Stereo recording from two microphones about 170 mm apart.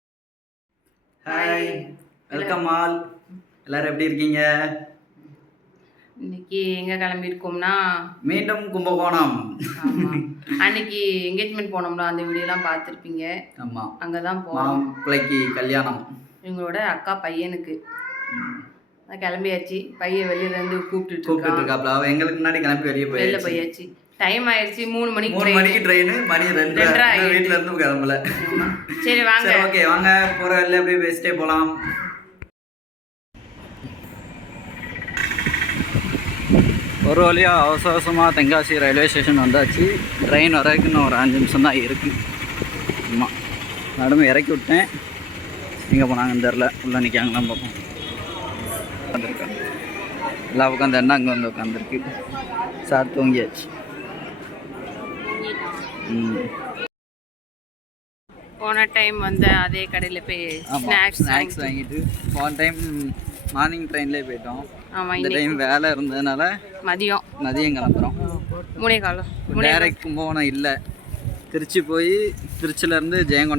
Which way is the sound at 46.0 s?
5° left (ahead or behind).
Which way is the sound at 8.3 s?
25° right (ahead or behind).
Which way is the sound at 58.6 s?
10° left (ahead or behind).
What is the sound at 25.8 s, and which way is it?
A man's voice, 20° right (ahead or behind).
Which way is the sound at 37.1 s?
5° left (ahead or behind).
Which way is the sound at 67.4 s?
30° right (ahead or behind).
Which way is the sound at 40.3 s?
Centre (ahead or behind).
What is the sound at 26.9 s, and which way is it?
A woman's voice, centre (ahead or behind).